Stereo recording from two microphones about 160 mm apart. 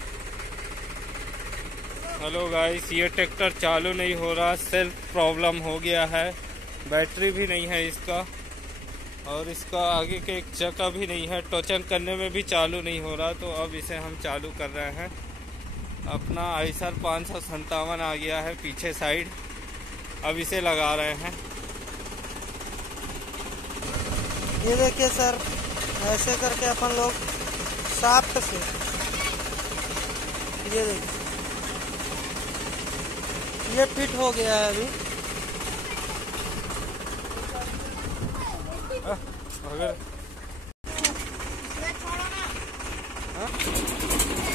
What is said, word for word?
Hello guys, ये tractor चालू नहीं हो रहा, सेल्फ प्रॉब्लम हो गया है, बैटरी भी नहीं है इसका और इसका आगे के एक चक्का भी नहीं है, टोचन करने में भी चालू नहीं हो रहा। तो अब इसे हम चालू कर रहे हैं। अपना आइसर पाँच सौ संतावन आ गया है पीछे साइड, अब इसे लगा रहे हैं। ये देखिए सर, ऐसे करके अपन लोग शाफ्ट से, ये देखिए ये फिट हो गया है अभी। अगर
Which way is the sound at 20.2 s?
Centre (ahead or behind).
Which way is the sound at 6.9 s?
20° right (ahead or behind).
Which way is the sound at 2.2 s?
Centre (ahead or behind).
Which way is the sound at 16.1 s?
Centre (ahead or behind).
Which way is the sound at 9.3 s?
Centre (ahead or behind).